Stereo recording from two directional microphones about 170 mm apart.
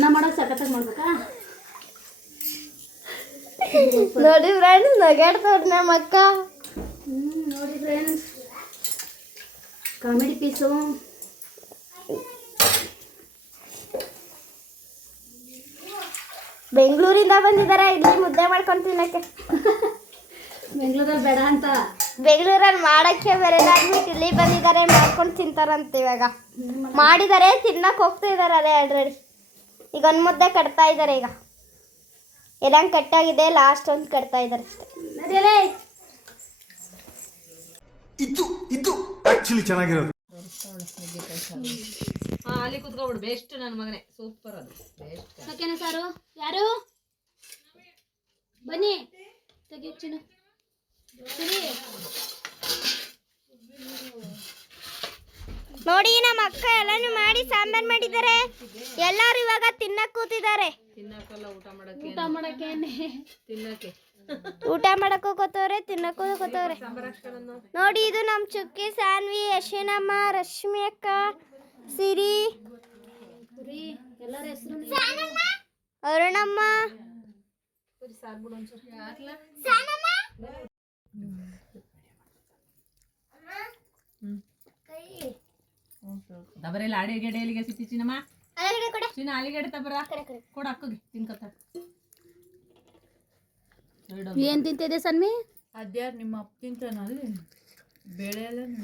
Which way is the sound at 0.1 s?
35° right (ahead or behind).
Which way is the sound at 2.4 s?
15° right (ahead or behind).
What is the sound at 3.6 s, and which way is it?
A child's voice, 15° right (ahead or behind).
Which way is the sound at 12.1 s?
30° right (ahead or behind).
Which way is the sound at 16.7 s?
15° right (ahead or behind).